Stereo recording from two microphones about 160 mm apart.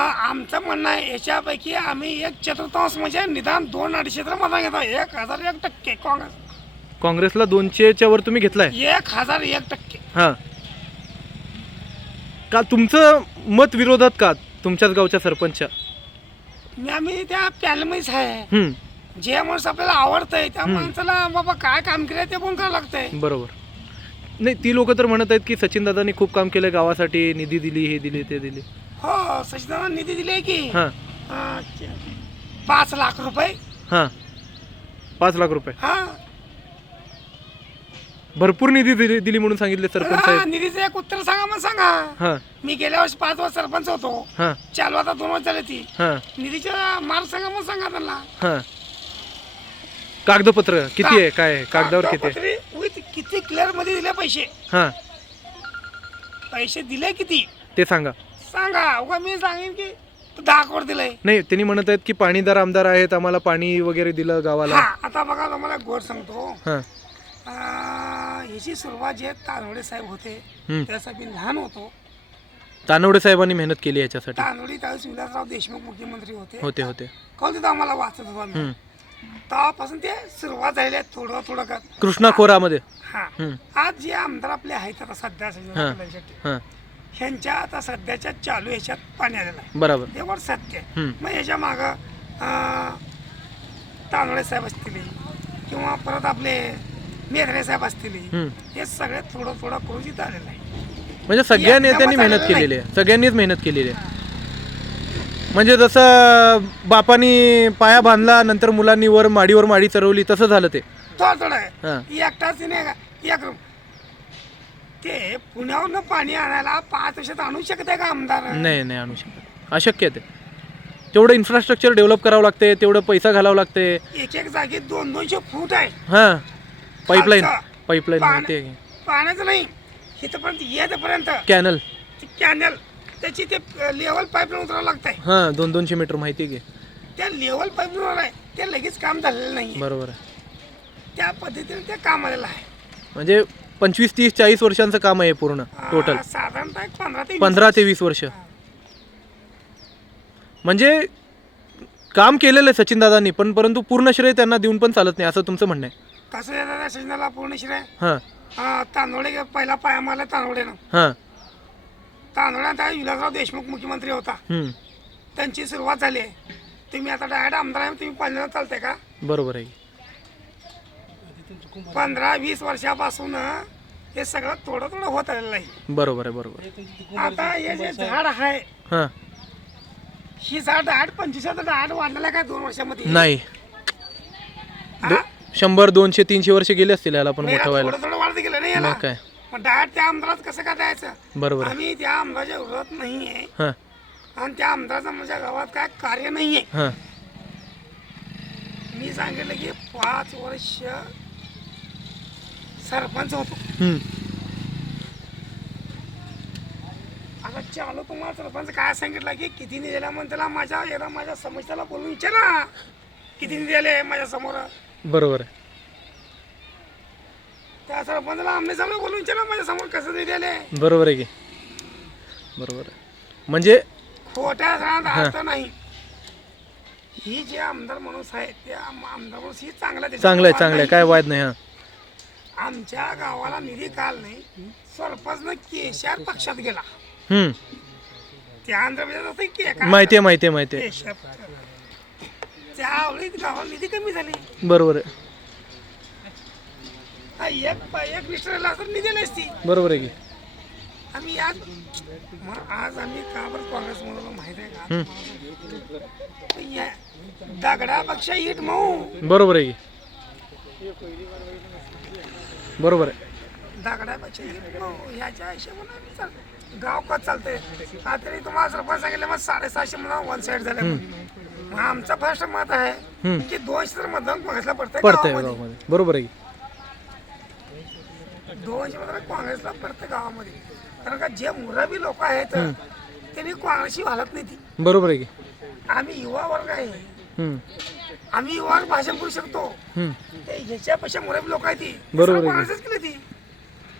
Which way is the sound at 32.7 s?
10° right (ahead or behind).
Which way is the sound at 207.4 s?
Centre (ahead or behind).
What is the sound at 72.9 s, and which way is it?
Speech, 15° right (ahead or behind).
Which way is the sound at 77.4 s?
30° right (ahead or behind).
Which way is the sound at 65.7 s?
25° right (ahead or behind).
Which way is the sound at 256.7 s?
20° right (ahead or behind).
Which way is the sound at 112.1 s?
25° right (ahead or behind).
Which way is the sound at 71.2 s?
30° right (ahead or behind).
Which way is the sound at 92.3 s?
20° right (ahead or behind).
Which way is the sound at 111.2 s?
20° right (ahead or behind).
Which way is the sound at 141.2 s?
20° right (ahead or behind).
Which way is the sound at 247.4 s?
20° right (ahead or behind).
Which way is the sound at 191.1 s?
10° right (ahead or behind).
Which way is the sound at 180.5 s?
25° right (ahead or behind).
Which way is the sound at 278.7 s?
10° right (ahead or behind).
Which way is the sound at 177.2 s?
20° right (ahead or behind).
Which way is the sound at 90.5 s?
10° right (ahead or behind).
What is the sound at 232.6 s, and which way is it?
Speech, 20° right (ahead or behind).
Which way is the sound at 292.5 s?
20° left (ahead or behind).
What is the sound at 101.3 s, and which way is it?
Speech, 15° right (ahead or behind).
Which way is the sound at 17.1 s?
5° right (ahead or behind).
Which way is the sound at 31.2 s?
5° left (ahead or behind).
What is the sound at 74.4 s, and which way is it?
A man's voice, 20° right (ahead or behind).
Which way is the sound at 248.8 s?
20° right (ahead or behind).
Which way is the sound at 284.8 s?
20° right (ahead or behind).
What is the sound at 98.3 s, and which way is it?
Speech, 10° right (ahead or behind).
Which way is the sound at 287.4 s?
20° right (ahead or behind).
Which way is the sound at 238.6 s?
10° right (ahead or behind).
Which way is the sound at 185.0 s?
15° right (ahead or behind).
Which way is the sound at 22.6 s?
10° right (ahead or behind).